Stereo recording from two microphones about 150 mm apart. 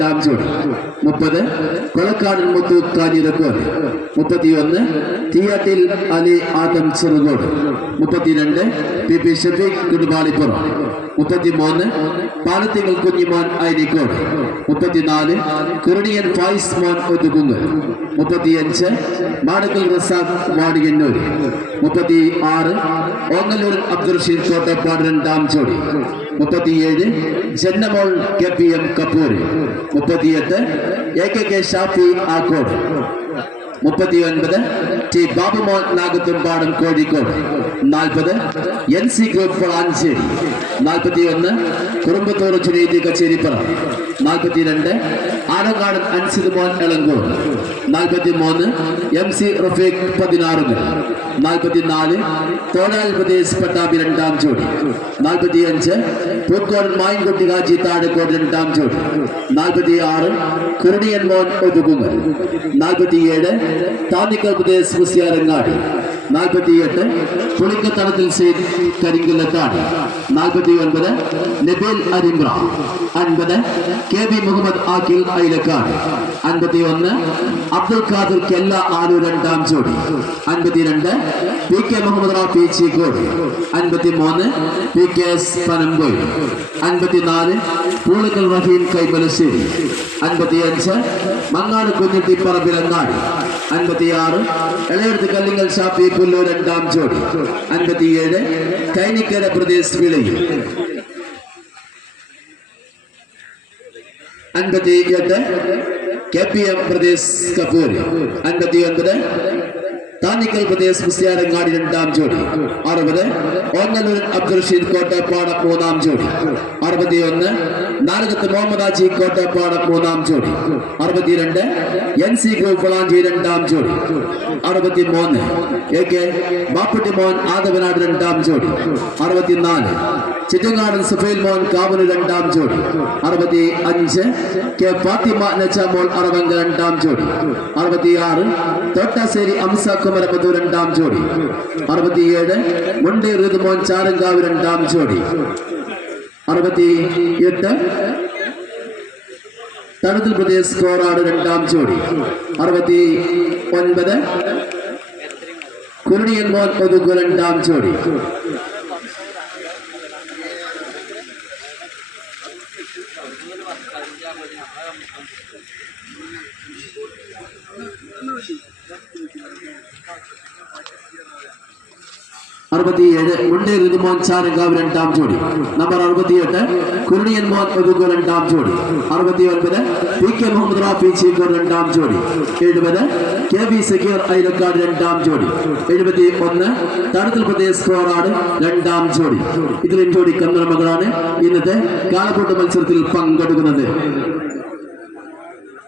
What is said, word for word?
ജോഡി മുപ്പത് കൊളക്കാടൻ മുത്തു കാഞ്ഞിരക്കോട് മുപ്പത്തിയൊന്ന് തീയാട്ടിൽ അലി ആദം ചെറുകോട് മുപ്പത്തിരണ്ട് പി പി ഷഫീഖ് കുടുംബാളിപ്പുറം മുപ്പത്തിമൂന്ന് പാലത്തിങ്ങൾ കുഞ്ഞിമാൻ അയനിക്കോട് മുപ്പത്തിനാല് കുറുണിയൻ ഫായിസ് മോൻ ഒതുകുങ്ങ് മുപ്പത്തിയഞ്ച് മാടക്കൽ റസാഖ് വാടിയന്നൂർ മുപ്പത്തി ആറ് ഓങ്ങല്ലൂർ അബ്ദുൾ റഷീദ് കോട്ടപ്പാട് രണ്ടാം ജോഡി മുപ്പത്തിയേഴ് ജന്നമോൾ കെ പി എം കപൂർ മുപ്പത്തിയെട്ട് A K K Shafi Akkode മുപ്പത്തി ഒൻപത് ടി ബാബുമോൻ നാഗത്തുംപാടം കോഴിക്കോട് നാൽപ്പത് എൻ സി ഗ്രൂപ്പ് വളാഞ്ചേരി നാൽപ്പത്തി ഒന്ന് കുറുമ്പത്തൂർ ജുനൈദ് കച്ചേരിപ്പുറ നാൽപ്പത്തിരണ്ട് ആലങ്ങാടൻ അൻസിദ് മോൻ എളങ്കൂർ നാൽപ്പത്തി മൂന്ന് എം സി റഫീഖ് പതിനാറുകൾ നാൽപ്പത്തിനാല് തോടാൽ പ്രദേശ് പട്ടാമ്പി രണ്ടാം ജോഡി നാൽപ്പത്തി അഞ്ച് പൂക്കോട് മായൻകുട്ടി ഹാജി താഴെക്കോട് രണ്ടാം ജോഡി നാൽപ്പത്തി ആറ് കുറുണിയൻ മോൻ ഒതുകുങ്ങൽ നാൽപ്പത്തിയേഴ് താന്നിക്കൽ പ്രദേശ് മുസ്യാരങ്ങാടി നാൽപ്പത്തിയെട്ട് പുളിക്കത്തടത്തിൽ സെയ്ദ് കരിങ്കല്ലത്താണ് നാൽപ്പത്തി ഒൻപത് നബീൽ അരിമ്ര അൻപത് കെ ബി മുഹമ്മദ് ആക്കിൽ ഐലക്കാട് അൻപത്തി ഒന്ന് അബ്ദുൽ ഖാദിർ കെല്ല ആലു രണ്ടാം ജോഡി അൻപത്തിരണ്ട് പി കെ മുഹമ്മദ് റാഫി ചീക്കോട് അൻപത്തി മൂന്ന് പി കെ എസ് പനമ്പോയി അൻപത്തിനാല് പൂളിക്കൽ റഹീം കൈമലശ്ശേരി അൻപത്തിയഞ്ച് മങ്ങാട് കുഞ്ഞിട്ടി പറമ്പിലങ്ങാടി അൻപത്തിയാറ് എളയെടുത്ത് കല്ലിങ്ങൽ ഷാഫി പുല്ലൂർ രണ്ടാം ജോഡി അൻപത്തിയേഴ് കൈനിക്കര പ്രദേശ് വിളയിൽ അൻപത്തി എട്ട് K P M Pradesh Kapoor അൻപത്തി ഒൻപത് താന്നിക്കൽ പ്രദേശ് മുസ്യാരങ്ങാടി രണ്ടാം ജോഡി അറുപത് ഓങ്ങല്ലൂർ അബ്ദുൾ റഷീദ് കോട്ടപ്പാടം മൂന്നാം ജോഡി അറുപത്തി ഒന്ന് നാലകത്ത് മുഹമ്മദ് ആജി കോട്ടപ്പാടം മൂന്നാം ജോഡി അറുപത്തിരണ്ട് എൻ സി ഗ്രൂപ്പ് വളാഞ്ചേരി രണ്ടാം ജോഡി അറുപത്തി മൂന്ന് എ കെ ബാപ്പുട്ടി മോൻ ആദവനാട് രണ്ടാം ജോഡി അറുപത്തിനാല് ചിറ്റങ്ങാടൻ സുഫൈൽ മോൻ കാവനു രണ്ടാം ജോഡി അറുപത്തി അഞ്ച് കെ ഫാത്തിമ നച്ചാമോൾ അറവങ്ക രണ്ടാം ജോഡി അറുപത്തിയാറ് തോട്ടാശ്ശേരി അംസ കുമരമധു രണ്ടാം ജോഡി അറുപത്തിയേഴ് മുണ്ടേ ഋതുമോൻ ചാരങ്കാവ് രണ്ടാം ജോഡി അറുപത്തി എട്ട് തണുതൽ പ്രദേശ് കോറാട് രണ്ടാം ജോഡി അറുപത്തി ഒൻപത് കുരുണിയൻ മോൻ ഒതുക്കു രണ്ടാം ജോഡി അറുപത്തിയേഴ് മുണ്ടേ ഋതുമോൻ ചാരങ്കാവ് രണ്ടാം ജോഡി നമ്പർ അറുപത്തിയെട്ട് കുരുണിയൻ മോൻ ഒതുക്കു രണ്ടാം ജോഡി അറുപത്തി ഒൻപത് പി കെ മുഹമ്മദ് റാഫി ചീക്കോട് രണ്ടാം ജോഡി എഴുപത് കെ ബി സക്കീർ ഐലക്കാട് രണ്ടാം ജോഡി എഴുപത്തി ഒന്ന് തണുതൽ പ്രദേശ് കോറാട് രണ്ടാം ജോഡി ഇതിൽ ജോഡി കന്നഡ മകളാണ് ഇന്നത്തെ കാളക്കൂട്ട് മത്സരത്തിൽ പങ്കെടുക്കുന്നത്.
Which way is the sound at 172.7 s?
15° right (ahead or behind).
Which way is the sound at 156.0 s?
30° right (ahead or behind).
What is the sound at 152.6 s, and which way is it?
A man's voice, 30° right (ahead or behind).